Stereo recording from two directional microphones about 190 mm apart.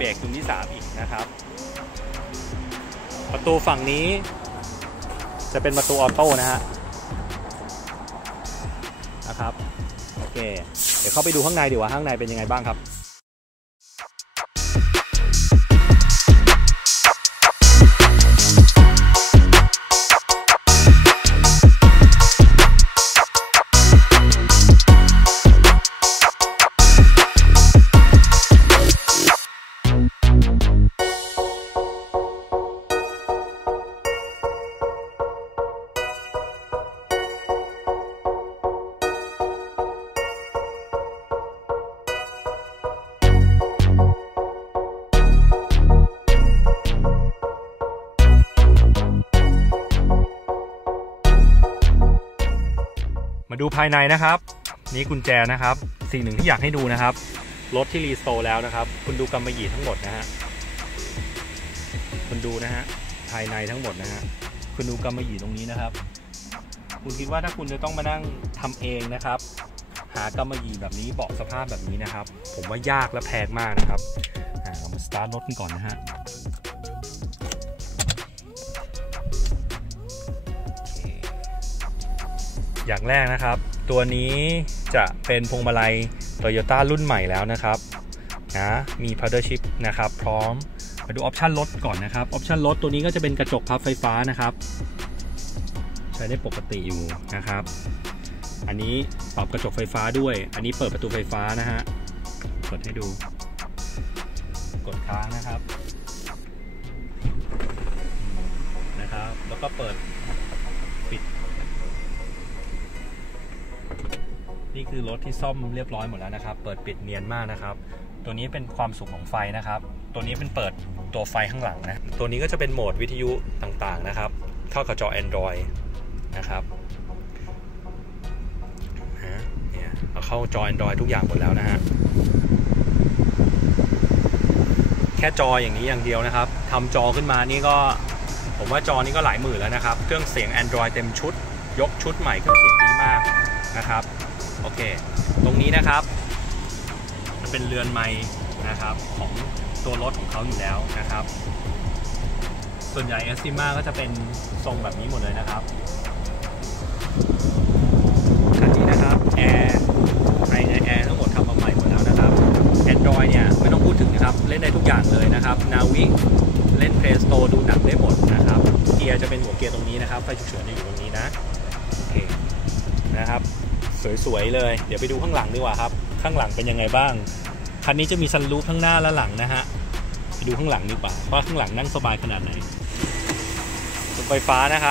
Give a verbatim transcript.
เบรกตรงที่สามอีกนะครับประตูฝั่งนี้จะเป็นประตูออโต้นะฮะนะครับโอเคเดี๋ยวเข้าไปดูข้างในดีกว่าข้างในเป็นยังไงบ้างครับมาดูภายในนะครับนี่กุญแจนะครับสิ่งหนึ่งที่อยากให้ดูนะครับรถที่รีสโตร์แล้วนะครับคุณดูกำมะหยี่ทั้งหมดนะฮะคุณดูนะฮะภายในทั้งหมดนะฮะคุณดูกำมะหยี่ตรงนี้นะครับคุณคิดว่าถ้าคุณจะต้องมานั่งทำเองนะครับหากำมะหยี่แบบนี้เบาะสภาพแบบนี้นะครับผมว่ายากและแพงมากนะครับเรามาสตาร์ทรถกันก่อนนะฮะอย่างแรกนะครับตัวนี้จะเป็นพวงมาลัย Toyota รุ่นใหม่แล้วนะครับนะมี Paddle Shift นะครับพร้อมมาดูออปชันรถก่อนนะครับออปชันรถตัวนี้ก็จะเป็นกระจกพับไฟฟ้านะครับใช้ได้ปกติอยู่นะครับอันนี้ปรับกระจกไฟฟ้าด้วยอันนี้เปิดประตูไฟฟ้านะฮะกดให้ดูกดค้างนะครับนะครับแล้วก็เปิดปิดนี่คือรถที่ซ่อมเรียบร้อยหมดแล้วนะครับเปิดปิดเนียนมากนะครับตัวนี้เป็นความสุขของไฟนะครับตัวนี้เป็นเปิดตัวไฟข้างหลังนะตัวนี้ก็จะเป็นโหมดวิทยุต่างๆนะครับเท่ากับจอ Android นะครับเนี่ยเราเข้าจอ Android ทุกอย่างหมดแล้วนะฮะแค่จออย่างนี้อย่างเดียวนะครับทำจอขึ้นมานี่ก็ผมว่าจอนี้ก็หลายหมื่นแล้วนะครับเครื่องเสียง Android เต็มชุดยกชุดใหม่เครื่องเสียงดีมากนะครับโอเคตรงนี้นะครับจะเป็นเรือนไมค์นะครับของตัวรถของเขาอยู่แล้วนะครับส่วนใหญ่ เอส ซี เอ็ม เอ ก็จะเป็นทรงแบบนี้หมดเลยนะครับคันนี้นะครับแอร์ภายในแอร์ทั้งหมดทำมาใหม่หมดแล้วนะครับ Android เนี่ยไม่ต้องพูดถึงนะครับเล่นได้ทุกอย่างเลยนะครับนาวิเล่น Play Store ดูหนังได้หมดนะครับเกียร์จะเป็นหัวเกียร์ตรงนี้นะครับไฟฉุกเฉินจะอยู่ตรงนี้นะโอเคนะครับสวยๆเลยเดี๋ยวไปดูข้างหลังดีกว่าครับข้างหลังเป็นยังไงบ้างคันนี้จะมีซันรูฟข้างหน้าและหลังนะฮะไปดูข้างหลังดีกว่าว่าข้างหลังนั่งสบายขนาดไหนไฟฟ้านะครับ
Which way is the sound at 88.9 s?
15° right (ahead or behind).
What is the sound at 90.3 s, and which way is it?
Speech, centre (ahead or behind).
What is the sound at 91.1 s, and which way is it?
Speech, 15° right (ahead or behind).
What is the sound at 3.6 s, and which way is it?
Speech, 10° right (ahead or behind).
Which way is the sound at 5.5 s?
15° right (ahead or behind).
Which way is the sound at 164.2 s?
Centre (ahead or behind).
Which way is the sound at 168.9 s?
Centre (ahead or behind).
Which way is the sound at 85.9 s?
15° right (ahead or behind).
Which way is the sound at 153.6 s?
Centre (ahead or behind).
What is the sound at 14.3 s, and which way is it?
Music, centre (ahead or behind).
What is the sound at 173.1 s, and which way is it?
Speech, 20° left (ahead or behind).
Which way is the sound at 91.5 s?
Centre (ahead or behind).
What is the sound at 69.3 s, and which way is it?
Music, centre (ahead or behind).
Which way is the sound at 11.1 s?
10° right (ahead or behind).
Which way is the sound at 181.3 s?
35° left (ahead or behind).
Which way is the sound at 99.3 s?
Centre (ahead or behind).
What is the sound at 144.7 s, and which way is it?
Speech, centre (ahead or behind).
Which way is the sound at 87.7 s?
Centre (ahead or behind).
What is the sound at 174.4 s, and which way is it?
Speech, 25° left (ahead or behind).